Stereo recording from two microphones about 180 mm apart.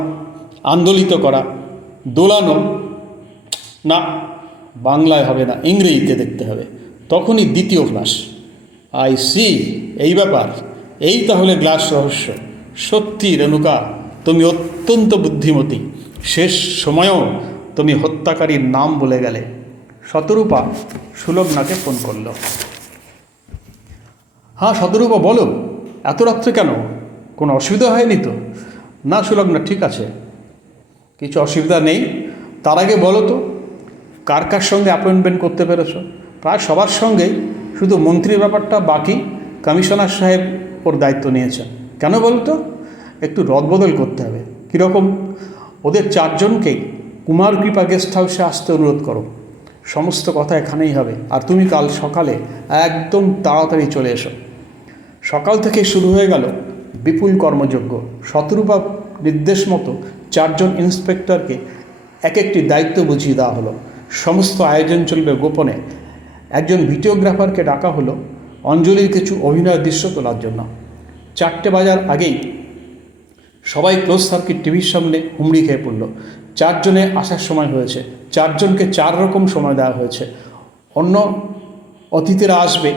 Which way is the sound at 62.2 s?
25° right (ahead or behind).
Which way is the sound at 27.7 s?
20° right (ahead or behind).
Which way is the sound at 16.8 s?
25° right (ahead or behind).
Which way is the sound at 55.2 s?
25° right (ahead or behind).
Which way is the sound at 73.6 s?
25° right (ahead or behind).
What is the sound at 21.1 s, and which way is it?
Speech, 20° right (ahead or behind).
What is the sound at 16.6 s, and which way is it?
A man's voice, centre (ahead or behind).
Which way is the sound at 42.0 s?
20° right (ahead or behind).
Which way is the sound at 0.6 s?
30° right (ahead or behind).